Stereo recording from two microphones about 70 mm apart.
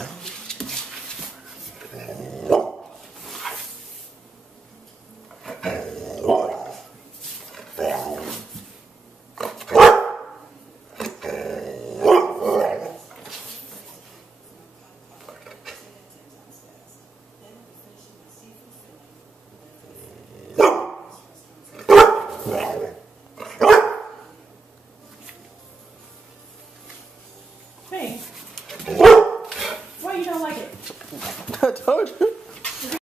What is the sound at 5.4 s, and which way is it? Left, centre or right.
Dog, centre.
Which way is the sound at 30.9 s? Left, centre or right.
Centre.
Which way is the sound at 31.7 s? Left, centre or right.
Centre.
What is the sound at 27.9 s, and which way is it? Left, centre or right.
Dog, centre.